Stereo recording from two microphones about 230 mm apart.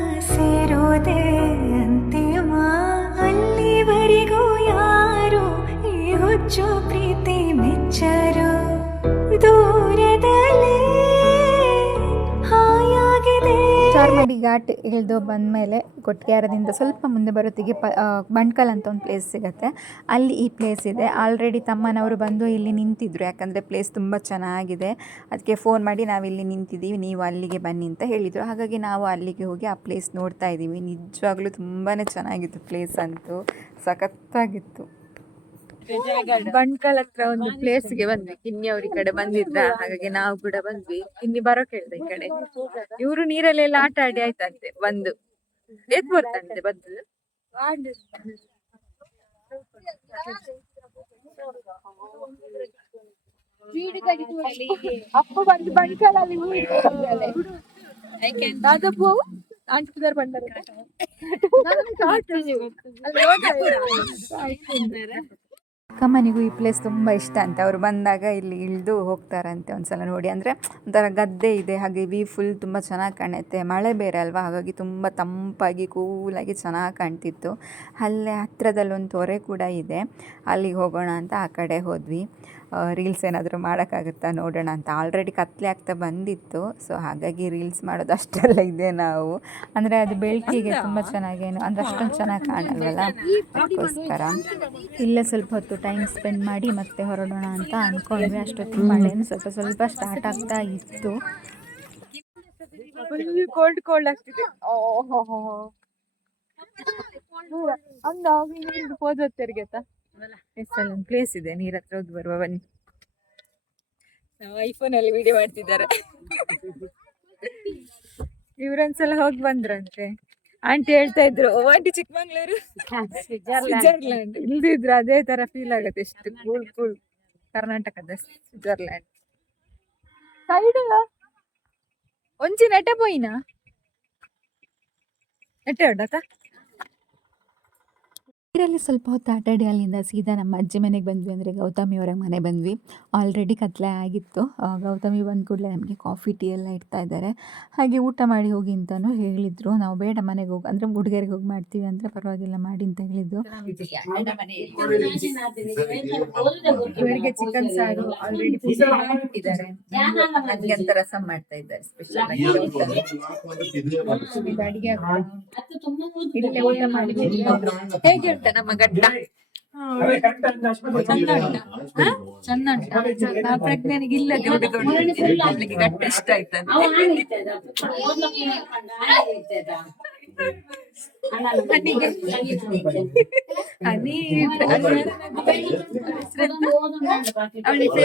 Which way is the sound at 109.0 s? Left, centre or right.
Centre.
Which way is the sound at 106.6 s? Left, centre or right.
Right.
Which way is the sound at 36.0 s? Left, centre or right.
Left.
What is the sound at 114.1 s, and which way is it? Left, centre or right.
Speech, left.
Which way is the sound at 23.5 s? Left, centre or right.
Centre.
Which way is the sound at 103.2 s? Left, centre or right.
Centre.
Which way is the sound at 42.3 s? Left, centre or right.
Left.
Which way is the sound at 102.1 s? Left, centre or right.
Right.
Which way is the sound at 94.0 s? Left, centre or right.
Centre.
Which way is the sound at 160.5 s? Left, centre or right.
Centre.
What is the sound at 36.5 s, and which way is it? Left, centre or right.
A woman's voice, centre.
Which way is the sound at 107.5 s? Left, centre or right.
Centre.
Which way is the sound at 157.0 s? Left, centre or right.
Centre.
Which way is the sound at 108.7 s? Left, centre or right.
Right.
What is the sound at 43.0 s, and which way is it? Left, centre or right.
Speech, centre.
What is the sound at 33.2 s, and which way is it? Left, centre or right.
Speech, centre.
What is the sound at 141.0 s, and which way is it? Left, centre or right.
A woman's voice, right.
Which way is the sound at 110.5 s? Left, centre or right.
Centre.